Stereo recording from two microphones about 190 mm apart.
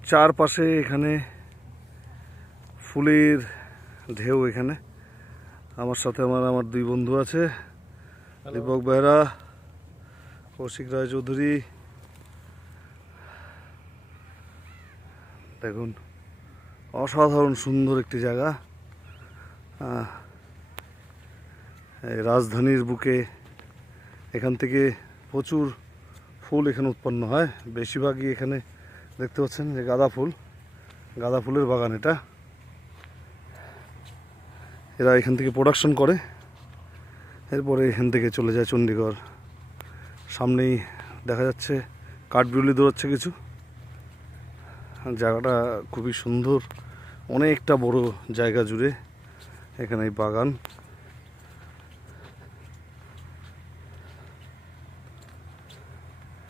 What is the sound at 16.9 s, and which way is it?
Speech, 15° left (ahead or behind).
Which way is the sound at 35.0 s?
20° left (ahead or behind).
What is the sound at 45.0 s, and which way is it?
Speech, 15° left (ahead or behind).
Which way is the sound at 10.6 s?
Centre (ahead or behind).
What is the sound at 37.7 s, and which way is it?
Speech, 15° left (ahead or behind).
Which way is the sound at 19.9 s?
15° left (ahead or behind).